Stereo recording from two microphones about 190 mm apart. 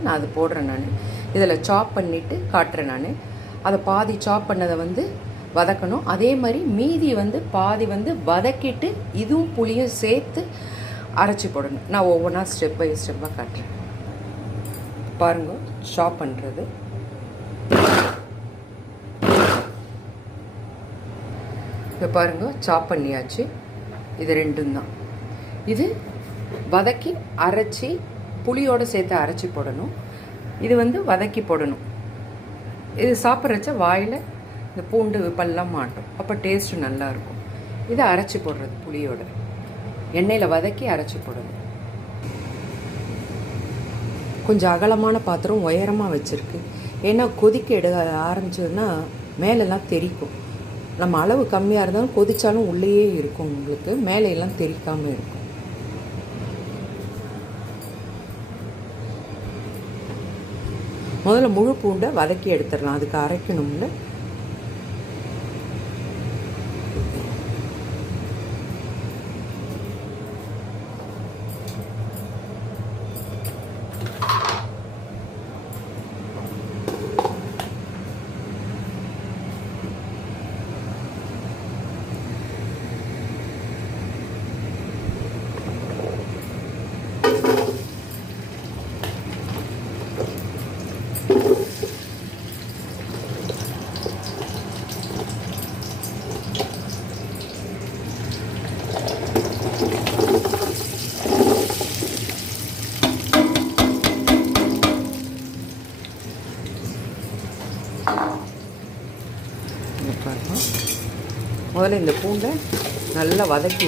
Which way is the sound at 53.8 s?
20° left (ahead or behind).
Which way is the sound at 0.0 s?
20° left (ahead or behind).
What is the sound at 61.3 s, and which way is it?
A woman's voice, 10° left (ahead or behind).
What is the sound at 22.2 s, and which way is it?
A woman's voice, 20° left (ahead or behind).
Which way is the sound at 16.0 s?
25° left (ahead or behind).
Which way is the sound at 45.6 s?
15° left (ahead or behind).